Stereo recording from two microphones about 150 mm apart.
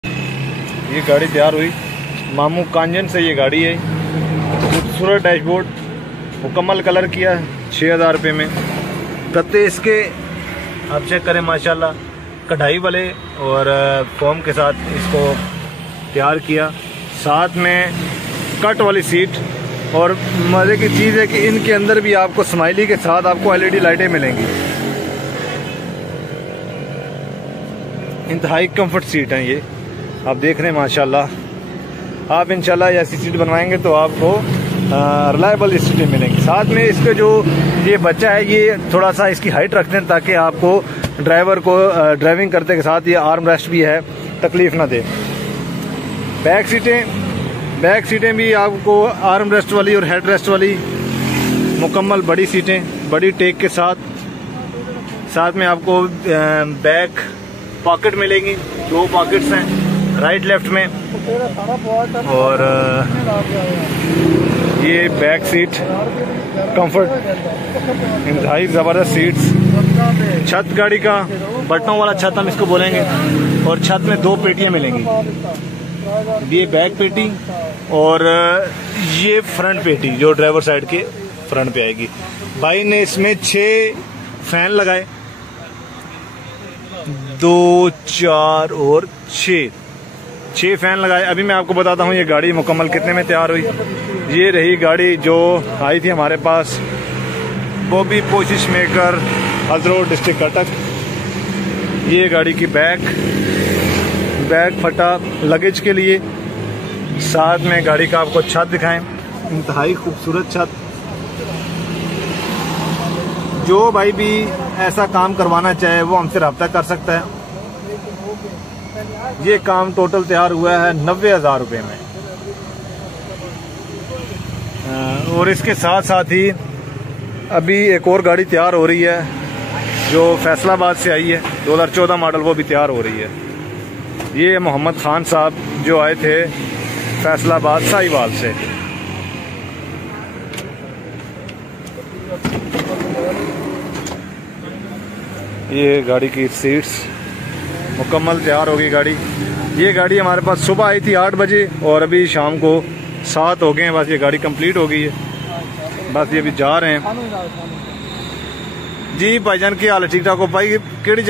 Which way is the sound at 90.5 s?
10° right (ahead or behind).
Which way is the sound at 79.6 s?
40° left (ahead or behind).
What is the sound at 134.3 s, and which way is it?
Speech, 30° left (ahead or behind).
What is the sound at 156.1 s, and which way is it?
Speech, 5° right (ahead or behind).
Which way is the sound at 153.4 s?
5° left (ahead or behind).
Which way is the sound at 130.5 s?
15° left (ahead or behind).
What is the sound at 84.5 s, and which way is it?
Speech, 50° left (ahead or behind).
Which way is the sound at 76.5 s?
30° right (ahead or behind).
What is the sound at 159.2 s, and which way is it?
A man's voice, 35° left (ahead or behind).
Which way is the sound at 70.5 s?
5° left (ahead or behind).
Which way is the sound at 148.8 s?
25° left (ahead or behind).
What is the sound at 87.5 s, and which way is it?
Speech, 5° left (ahead or behind).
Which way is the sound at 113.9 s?
10° left (ahead or behind).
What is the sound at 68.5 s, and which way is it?
Speech, 10° left (ahead or behind).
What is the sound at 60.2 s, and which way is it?
Speech, centre (ahead or behind).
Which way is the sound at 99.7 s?
45° left (ahead or behind).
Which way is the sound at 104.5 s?
15° left (ahead or behind).